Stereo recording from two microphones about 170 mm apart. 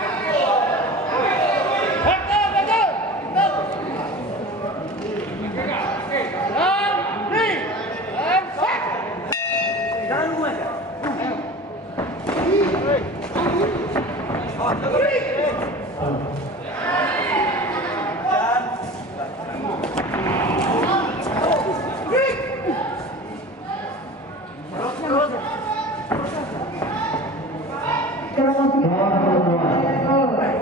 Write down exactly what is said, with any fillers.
Terima kasih.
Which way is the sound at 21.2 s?
25° left (ahead or behind).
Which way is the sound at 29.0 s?
20° left (ahead or behind).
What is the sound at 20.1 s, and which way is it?
Vehicle, 15° left (ahead or behind).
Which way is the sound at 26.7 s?
20° left (ahead or behind).